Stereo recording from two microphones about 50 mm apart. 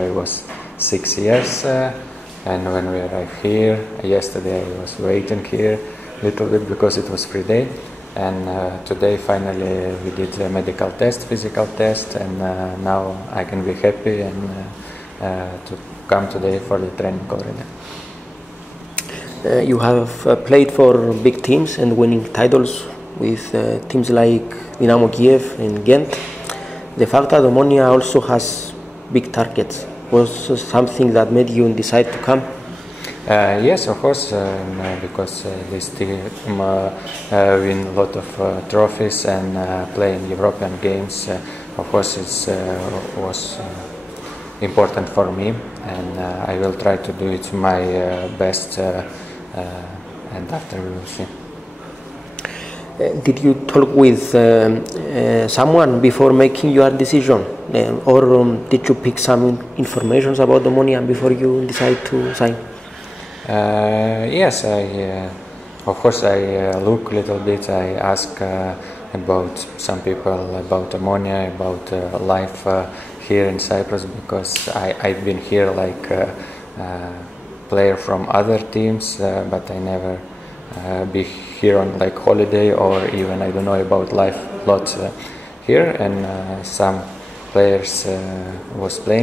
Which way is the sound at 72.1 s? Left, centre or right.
Left.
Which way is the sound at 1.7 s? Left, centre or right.
Centre.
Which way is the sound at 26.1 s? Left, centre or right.
Centre.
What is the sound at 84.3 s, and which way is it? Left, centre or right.
A man's voice, left.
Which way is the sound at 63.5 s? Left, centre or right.
Left.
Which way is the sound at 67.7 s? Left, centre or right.
Centre.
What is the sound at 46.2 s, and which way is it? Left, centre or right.
Mantra, left.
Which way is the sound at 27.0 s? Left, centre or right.
Centre.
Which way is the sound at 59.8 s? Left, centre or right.
Centre.